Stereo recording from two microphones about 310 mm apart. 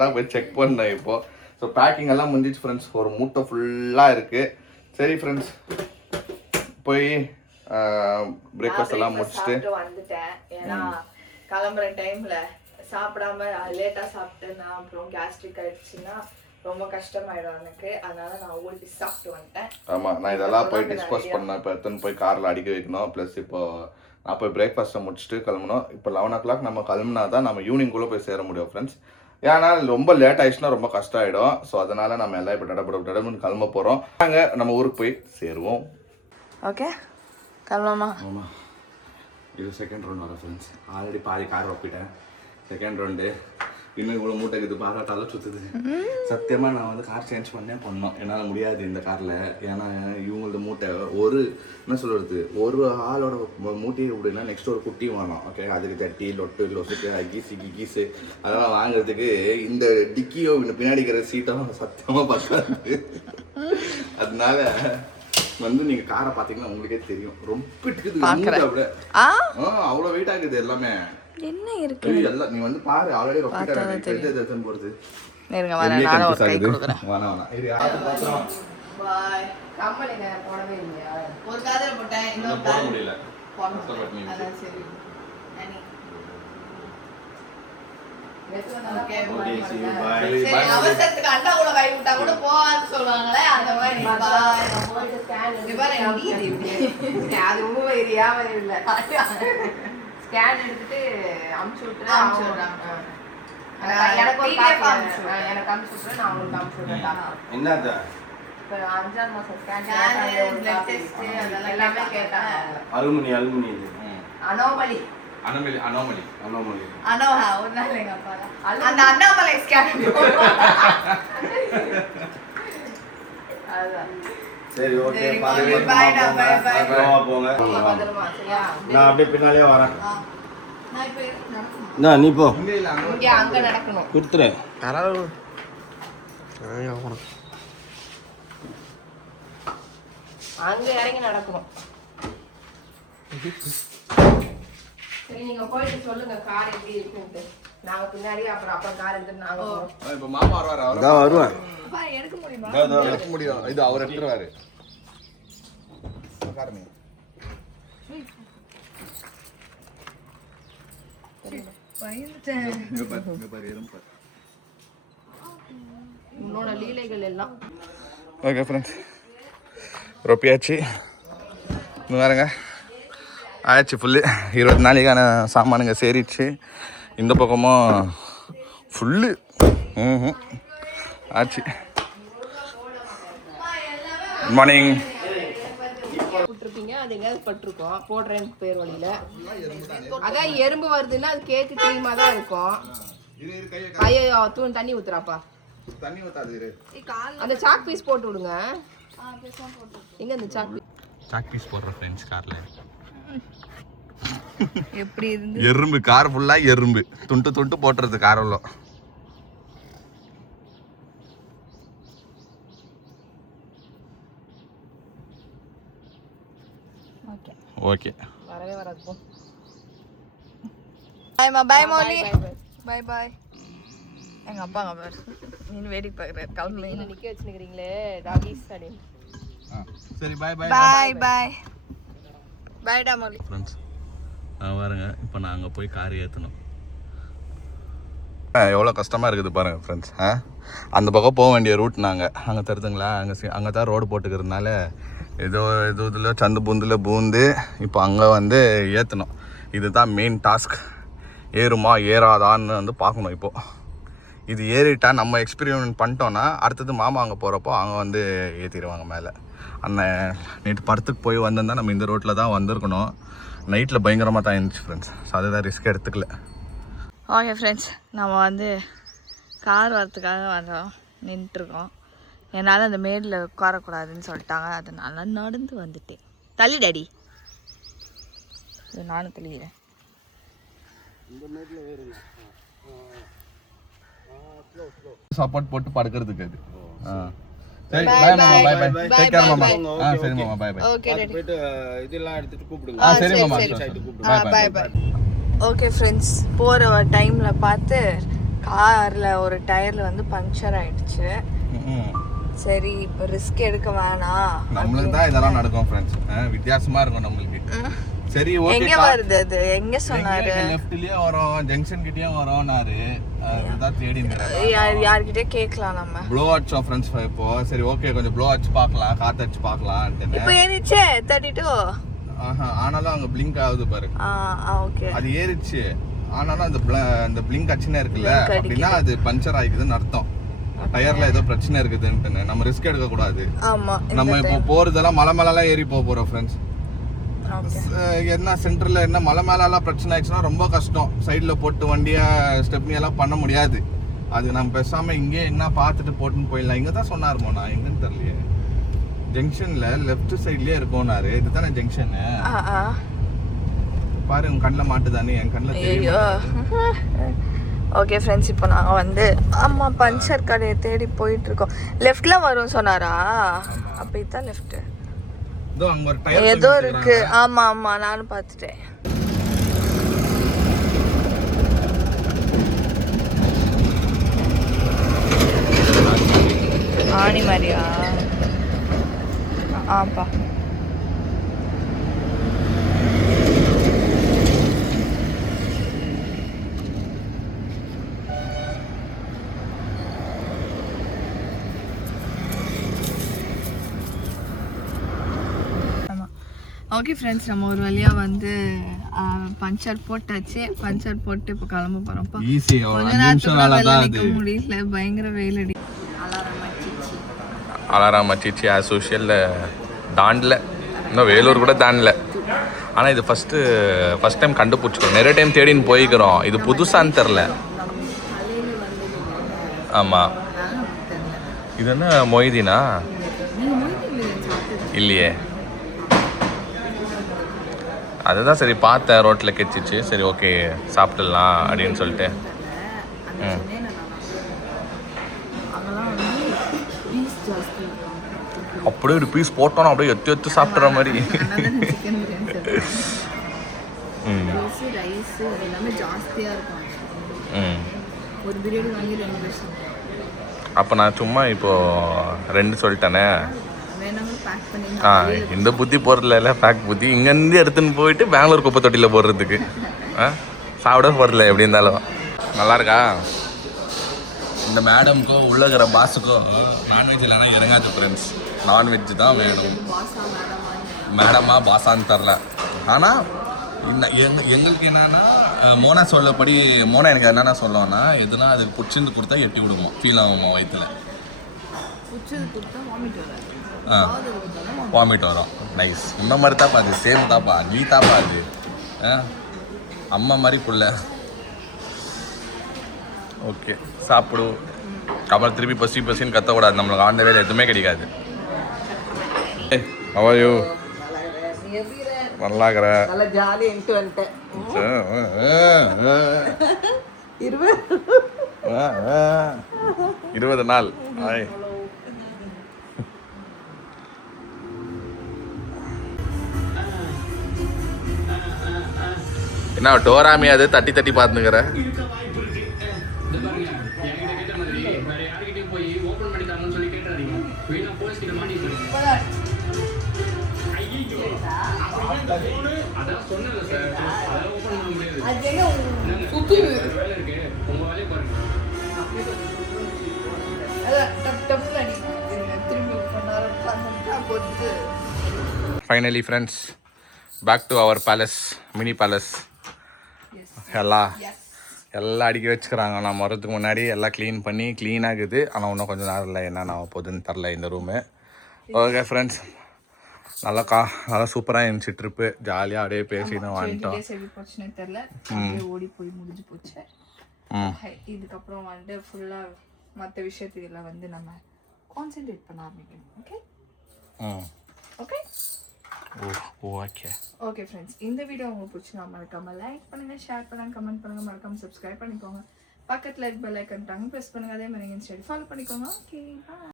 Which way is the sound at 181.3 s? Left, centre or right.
Centre.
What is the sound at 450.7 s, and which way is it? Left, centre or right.
A man's voice, centre.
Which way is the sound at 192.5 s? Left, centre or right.
Centre.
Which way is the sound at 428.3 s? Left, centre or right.
Centre.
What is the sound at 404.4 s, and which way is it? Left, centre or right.
A man's voice, centre.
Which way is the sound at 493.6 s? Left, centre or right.
Centre.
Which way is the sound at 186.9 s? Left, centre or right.
Centre.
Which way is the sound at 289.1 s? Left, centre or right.
Centre.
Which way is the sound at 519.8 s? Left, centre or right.
Centre.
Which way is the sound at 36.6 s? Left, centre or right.
Centre.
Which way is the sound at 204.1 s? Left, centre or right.
Centre.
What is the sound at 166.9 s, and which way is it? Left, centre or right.
A woman's voice, right.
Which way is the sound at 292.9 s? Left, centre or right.
Centre.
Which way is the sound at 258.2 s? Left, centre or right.
Centre.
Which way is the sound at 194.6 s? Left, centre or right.
Centre.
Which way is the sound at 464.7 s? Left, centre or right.
Centre.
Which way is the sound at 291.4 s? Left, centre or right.
Centre.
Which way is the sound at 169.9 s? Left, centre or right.
Centre.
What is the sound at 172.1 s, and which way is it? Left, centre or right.
Speech, centre.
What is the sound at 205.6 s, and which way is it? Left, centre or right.
Speech, centre.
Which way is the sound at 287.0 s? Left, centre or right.
Centre.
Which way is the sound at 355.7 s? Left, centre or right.
Centre.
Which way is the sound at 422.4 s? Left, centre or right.
Centre.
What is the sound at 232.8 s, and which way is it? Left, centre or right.
Speech, centre.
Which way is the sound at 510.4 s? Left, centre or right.
Centre.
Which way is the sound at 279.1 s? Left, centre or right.
Centre.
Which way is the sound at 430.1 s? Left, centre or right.
Centre.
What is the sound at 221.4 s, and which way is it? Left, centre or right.
Speech, centre.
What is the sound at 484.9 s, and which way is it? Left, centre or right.
A man's voice, centre.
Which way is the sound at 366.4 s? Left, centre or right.
Centre.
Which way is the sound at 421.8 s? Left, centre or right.
Centre.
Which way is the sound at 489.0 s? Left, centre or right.
Centre.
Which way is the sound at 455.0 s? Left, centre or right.
Centre.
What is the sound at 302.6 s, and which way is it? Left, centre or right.
A woman's voice, centre.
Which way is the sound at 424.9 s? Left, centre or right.
Centre.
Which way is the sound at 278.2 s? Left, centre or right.
Right.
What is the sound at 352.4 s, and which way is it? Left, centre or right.
Speech, centre.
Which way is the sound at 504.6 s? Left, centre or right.
Centre.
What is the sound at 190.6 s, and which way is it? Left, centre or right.
A woman's voice, centre.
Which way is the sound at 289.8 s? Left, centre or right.
Centre.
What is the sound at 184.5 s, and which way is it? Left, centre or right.
A man's voice, centre.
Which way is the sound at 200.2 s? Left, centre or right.
Centre.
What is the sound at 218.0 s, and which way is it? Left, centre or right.
Speech, centre.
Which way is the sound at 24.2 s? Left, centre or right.
Centre.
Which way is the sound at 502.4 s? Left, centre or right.
Centre.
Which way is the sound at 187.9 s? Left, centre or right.
Right.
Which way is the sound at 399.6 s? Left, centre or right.
Centre.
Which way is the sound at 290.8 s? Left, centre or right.
Centre.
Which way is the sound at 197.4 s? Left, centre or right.
Centre.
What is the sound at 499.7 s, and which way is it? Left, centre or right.
Speech, centre.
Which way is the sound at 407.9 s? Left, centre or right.
Centre.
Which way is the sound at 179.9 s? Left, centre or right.
Centre.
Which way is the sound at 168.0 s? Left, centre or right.
Centre.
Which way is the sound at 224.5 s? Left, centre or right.
Centre.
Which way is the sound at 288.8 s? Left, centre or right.
Centre.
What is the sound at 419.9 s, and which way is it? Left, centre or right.
A man's voice, centre.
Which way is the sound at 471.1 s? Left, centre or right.
Centre.